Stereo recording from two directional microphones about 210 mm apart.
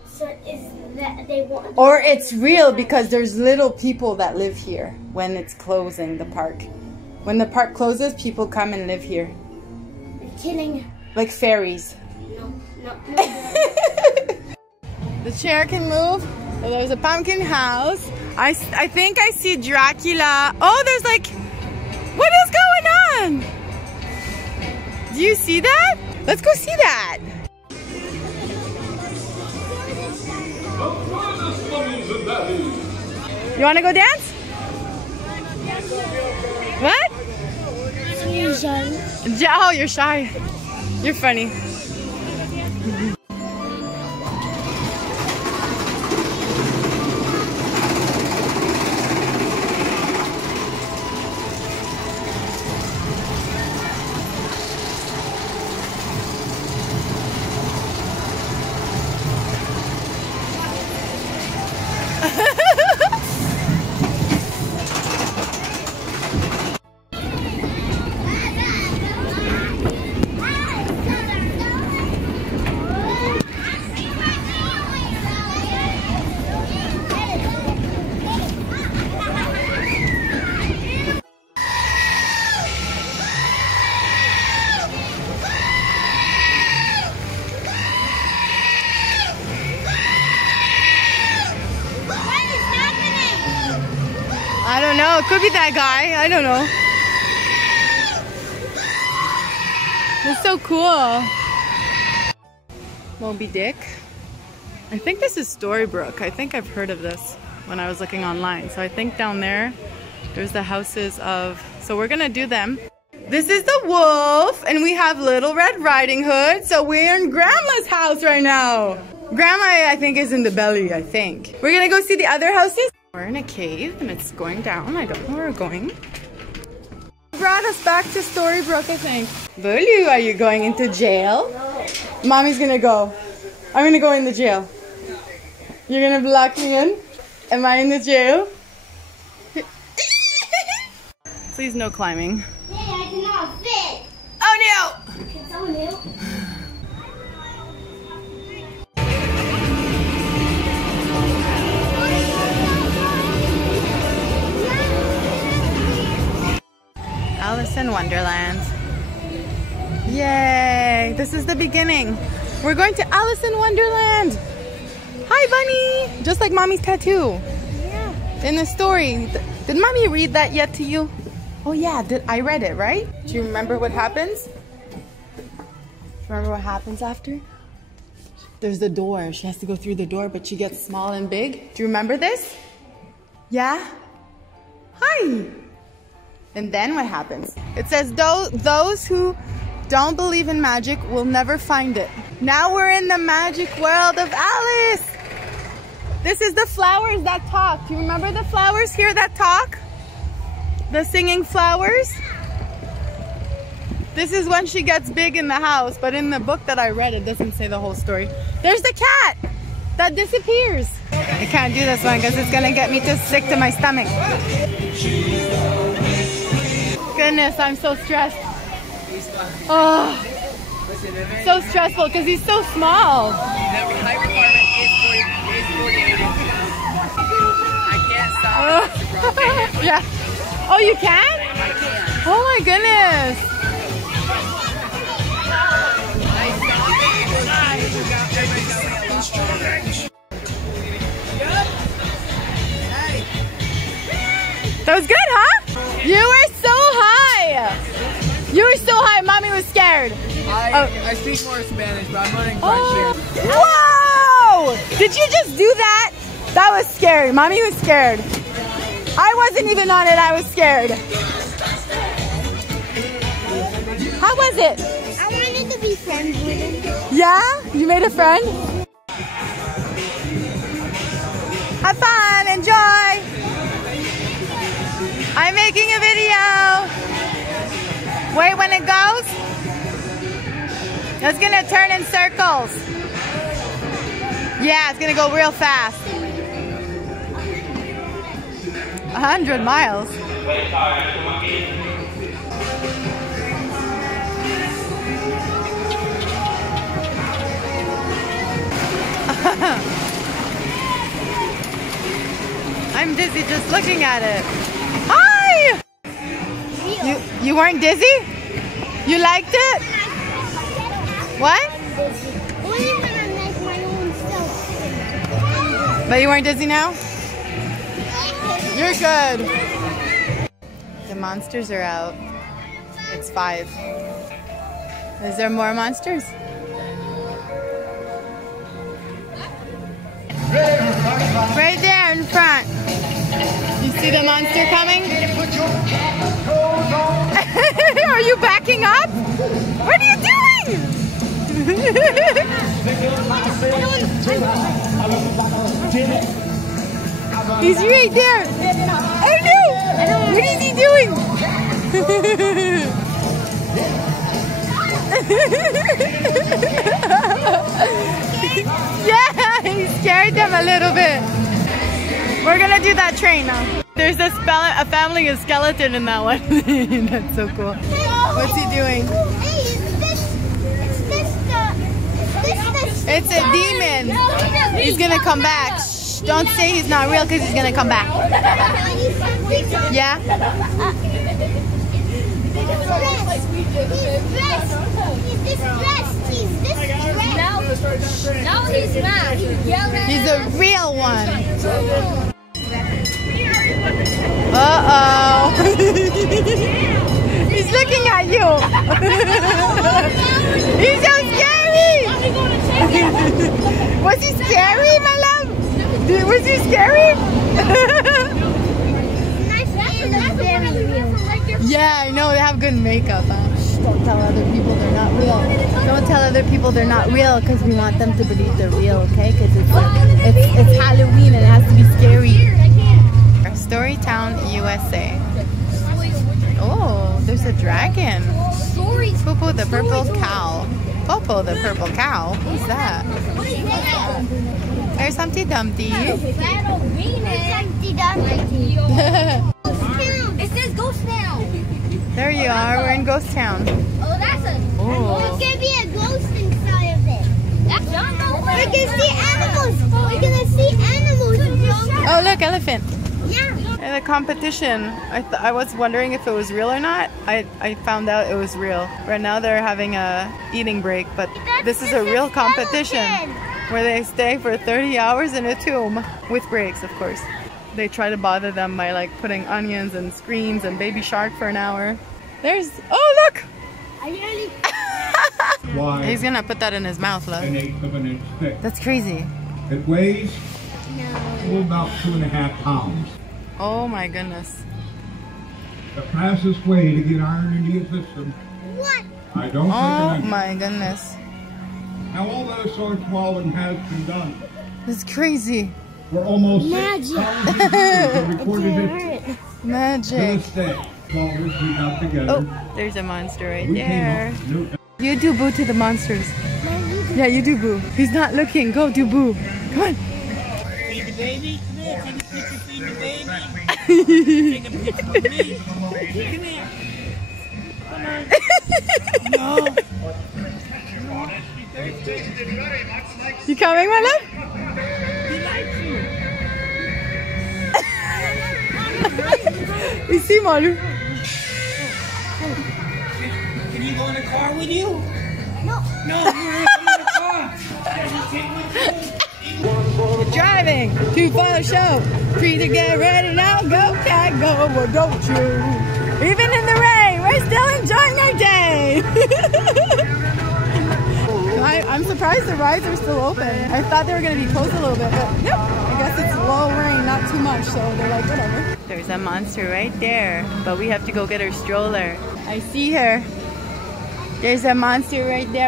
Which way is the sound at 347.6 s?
30° right (ahead or behind).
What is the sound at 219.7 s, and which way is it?
A woman's voice, 20° right (ahead or behind).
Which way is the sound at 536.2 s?
10° right (ahead or behind).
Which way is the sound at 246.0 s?
20° right (ahead or behind).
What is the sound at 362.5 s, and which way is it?
Speech, 5° right (ahead or behind).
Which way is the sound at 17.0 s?
10° right (ahead or behind).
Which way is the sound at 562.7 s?
15° right (ahead or behind).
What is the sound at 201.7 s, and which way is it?
Speech, 10° left (ahead or behind).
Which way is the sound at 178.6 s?
35° right (ahead or behind).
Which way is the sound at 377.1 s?
5° left (ahead or behind).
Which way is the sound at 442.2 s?
10° right (ahead or behind).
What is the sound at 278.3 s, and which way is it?
Speech, 5° right (ahead or behind).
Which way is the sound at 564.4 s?
10° right (ahead or behind).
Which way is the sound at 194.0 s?
5° right (ahead or behind).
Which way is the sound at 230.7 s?
35° right (ahead or behind).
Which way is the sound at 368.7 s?
10° left (ahead or behind).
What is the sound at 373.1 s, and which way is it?
Speech, centre (ahead or behind).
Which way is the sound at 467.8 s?
5° right (ahead or behind).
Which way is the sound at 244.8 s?
10° right (ahead or behind).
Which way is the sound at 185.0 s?
10° right (ahead or behind).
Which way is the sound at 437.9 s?
10° right (ahead or behind).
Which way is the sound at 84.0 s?
60° right (ahead or behind).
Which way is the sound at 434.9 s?
5° left (ahead or behind).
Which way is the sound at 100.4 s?
25° right (ahead or behind).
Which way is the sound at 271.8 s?
10° right (ahead or behind).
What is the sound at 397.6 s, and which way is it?
Speech, centre (ahead or behind).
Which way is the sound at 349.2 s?
35° right (ahead or behind).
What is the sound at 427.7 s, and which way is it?
Speech, 5° right (ahead or behind).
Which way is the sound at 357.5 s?
20° right (ahead or behind).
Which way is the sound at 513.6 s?
Centre (ahead or behind).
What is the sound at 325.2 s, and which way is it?
Speech, 10° right (ahead or behind).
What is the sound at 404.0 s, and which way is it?
Vehicle, 20° left (ahead or behind).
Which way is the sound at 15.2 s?
5° right (ahead or behind).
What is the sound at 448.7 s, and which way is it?
A child's voice, 30° left (ahead or behind).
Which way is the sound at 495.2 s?
15° left (ahead or behind).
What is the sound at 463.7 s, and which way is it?
Speech, centre (ahead or behind).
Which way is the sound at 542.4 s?
40° left (ahead or behind).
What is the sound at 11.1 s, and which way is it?
A woman's voice, 15° right (ahead or behind).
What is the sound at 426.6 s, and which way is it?
Vehicle, 5° right (ahead or behind).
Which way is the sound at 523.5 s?
5° right (ahead or behind).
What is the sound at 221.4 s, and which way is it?
A woman's voice, 25° right (ahead or behind).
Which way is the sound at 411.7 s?
20° left (ahead or behind).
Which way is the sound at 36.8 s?
5° right (ahead or behind).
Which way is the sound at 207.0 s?
35° right (ahead or behind).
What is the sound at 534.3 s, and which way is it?
A woman's voice, 60° right (ahead or behind).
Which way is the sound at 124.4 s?
15° right (ahead or behind).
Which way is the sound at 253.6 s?
15° left (ahead or behind).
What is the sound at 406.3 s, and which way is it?
Speech, 10° left (ahead or behind).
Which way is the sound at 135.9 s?
15° right (ahead or behind).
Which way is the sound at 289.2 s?
5° right (ahead or behind).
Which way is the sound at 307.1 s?
Centre (ahead or behind).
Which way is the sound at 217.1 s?
15° right (ahead or behind).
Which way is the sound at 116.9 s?
15° right (ahead or behind).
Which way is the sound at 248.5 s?
20° right (ahead or behind).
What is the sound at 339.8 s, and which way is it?
Music, 5° right (ahead or behind).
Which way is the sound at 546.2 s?
10° left (ahead or behind).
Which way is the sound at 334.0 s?
40° right (ahead or behind).